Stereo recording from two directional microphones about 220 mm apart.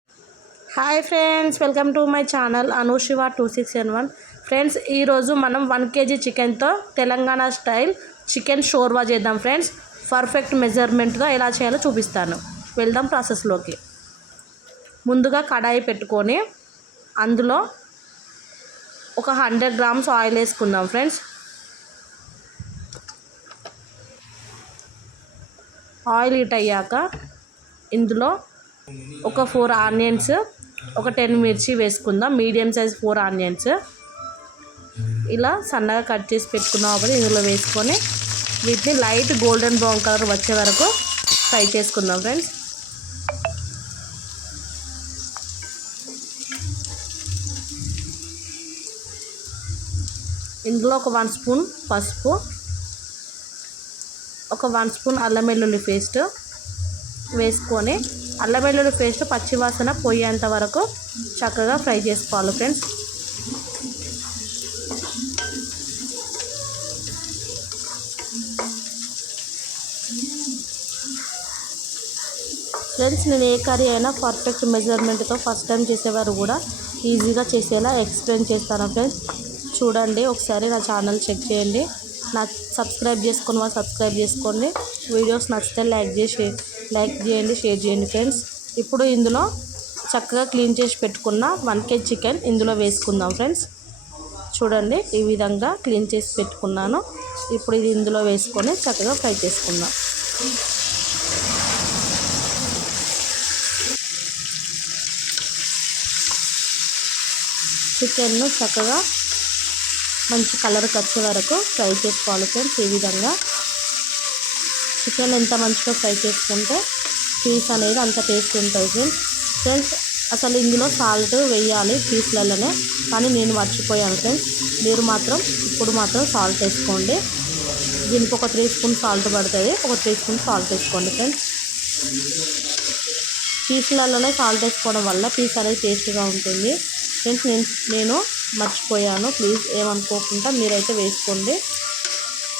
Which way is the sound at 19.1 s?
15° right (ahead or behind).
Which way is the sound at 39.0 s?
15° right (ahead or behind).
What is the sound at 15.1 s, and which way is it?
A woman's voice, 15° right (ahead or behind).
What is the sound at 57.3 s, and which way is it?
Speech, 15° right (ahead or behind).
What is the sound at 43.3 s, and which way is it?
Music, 40° right (ahead or behind).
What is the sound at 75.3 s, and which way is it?
Speech, 5° right (ahead or behind).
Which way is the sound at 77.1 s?
20° right (ahead or behind).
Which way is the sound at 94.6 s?
20° right (ahead or behind).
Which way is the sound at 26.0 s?
15° right (ahead or behind).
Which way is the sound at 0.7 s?
20° right (ahead or behind).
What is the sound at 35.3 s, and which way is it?
Speech, 15° right (ahead or behind).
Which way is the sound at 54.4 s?
15° right (ahead or behind).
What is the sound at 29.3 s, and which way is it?
Speech, 15° right (ahead or behind).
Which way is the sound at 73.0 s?
20° right (ahead or behind).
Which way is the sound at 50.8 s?
20° right (ahead or behind).